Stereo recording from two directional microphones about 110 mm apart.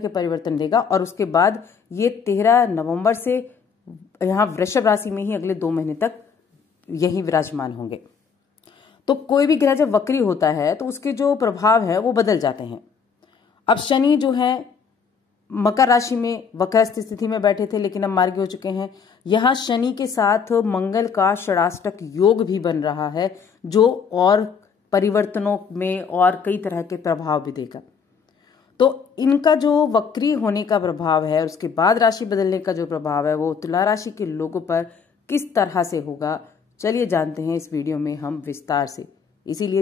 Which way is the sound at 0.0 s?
35° left (ahead or behind).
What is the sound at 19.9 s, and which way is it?
Speech, 35° left (ahead or behind).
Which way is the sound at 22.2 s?
40° left (ahead or behind).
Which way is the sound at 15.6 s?
30° left (ahead or behind).